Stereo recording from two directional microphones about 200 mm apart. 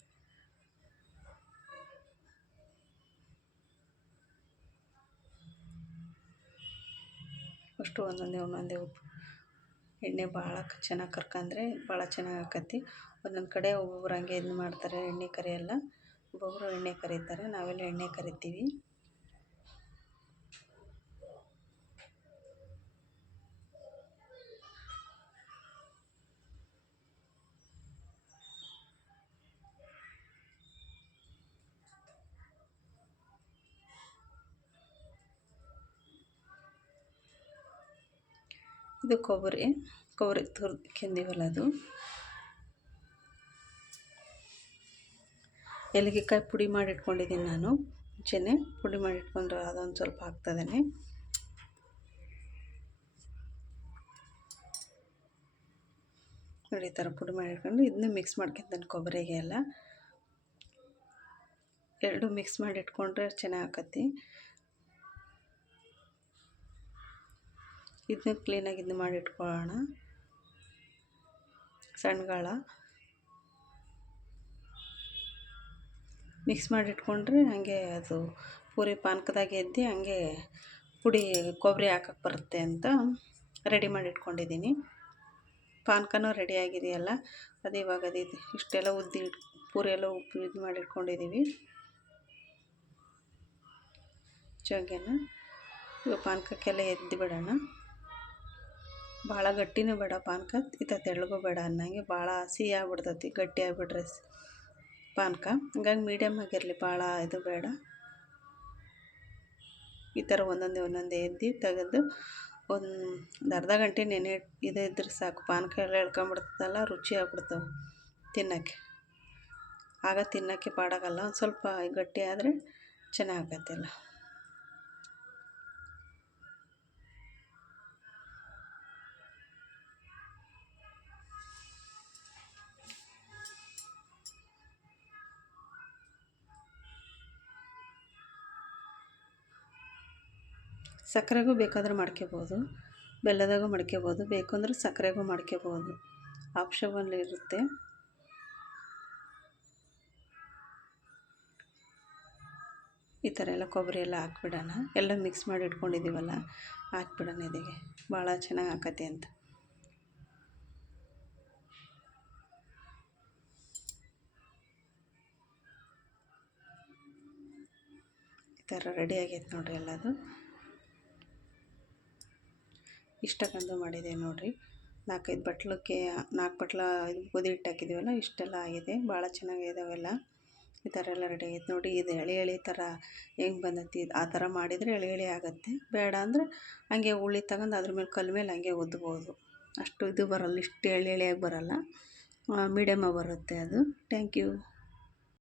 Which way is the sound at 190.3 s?
15° left (ahead or behind).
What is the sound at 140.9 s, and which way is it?
Speech, 15° left (ahead or behind).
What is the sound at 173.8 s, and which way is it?
Speech, 15° left (ahead or behind).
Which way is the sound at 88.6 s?
5° left (ahead or behind).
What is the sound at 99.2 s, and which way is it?
Speech, 10° left (ahead or behind).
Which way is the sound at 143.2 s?
10° left (ahead or behind).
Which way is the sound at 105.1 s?
15° left (ahead or behind).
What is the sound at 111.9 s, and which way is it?
Speech, 10° left (ahead or behind).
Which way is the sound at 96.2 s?
15° left (ahead or behind).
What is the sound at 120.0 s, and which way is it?
Speech, 15° left (ahead or behind).